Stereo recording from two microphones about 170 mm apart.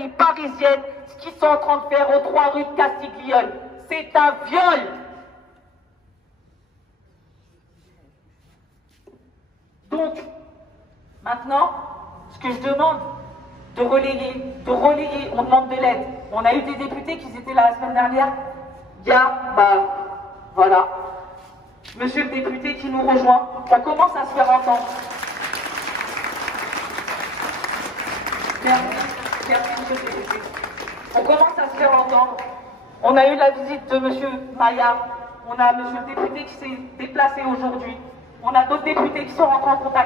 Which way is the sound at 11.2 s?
Centre (ahead or behind).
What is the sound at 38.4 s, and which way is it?
A man's voice, 10° right (ahead or behind).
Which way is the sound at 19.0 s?
15° left (ahead or behind).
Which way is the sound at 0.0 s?
Centre (ahead or behind).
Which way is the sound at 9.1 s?
5° left (ahead or behind).